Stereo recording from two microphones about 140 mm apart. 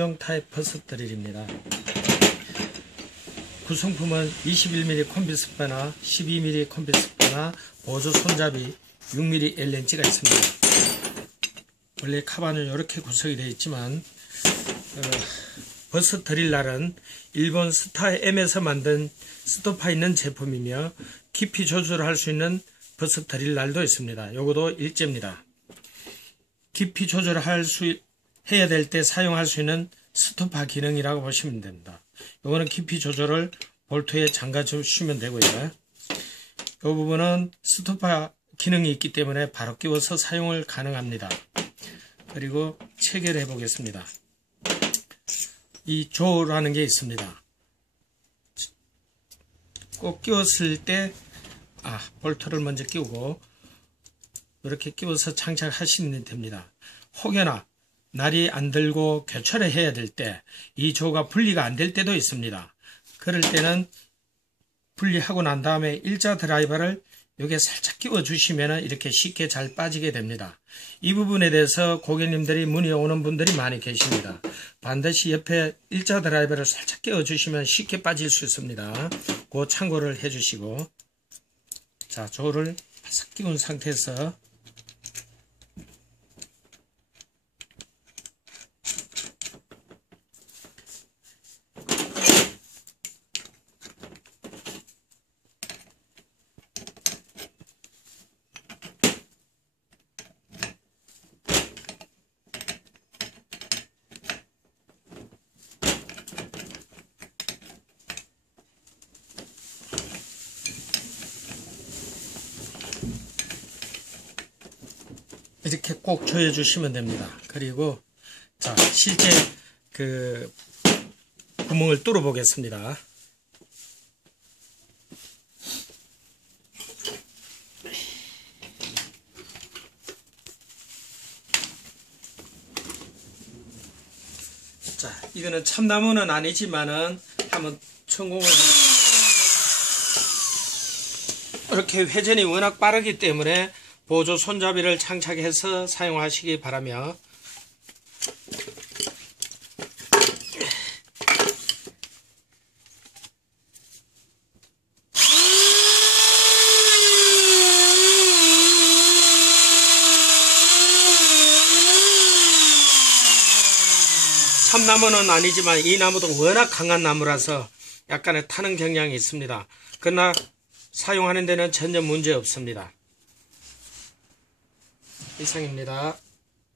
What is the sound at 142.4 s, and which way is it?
Speech, centre (ahead or behind).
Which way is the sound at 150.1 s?
10° left (ahead or behind).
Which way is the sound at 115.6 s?
15° left (ahead or behind).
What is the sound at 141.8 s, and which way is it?
Speech, 20° right (ahead or behind).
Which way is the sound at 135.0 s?
5° left (ahead or behind).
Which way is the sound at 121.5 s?
Centre (ahead or behind).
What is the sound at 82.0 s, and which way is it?
Speech, 10° left (ahead or behind).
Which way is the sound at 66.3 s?
10° left (ahead or behind).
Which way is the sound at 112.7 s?
15° left (ahead or behind).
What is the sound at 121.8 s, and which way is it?
Speech, 5° left (ahead or behind).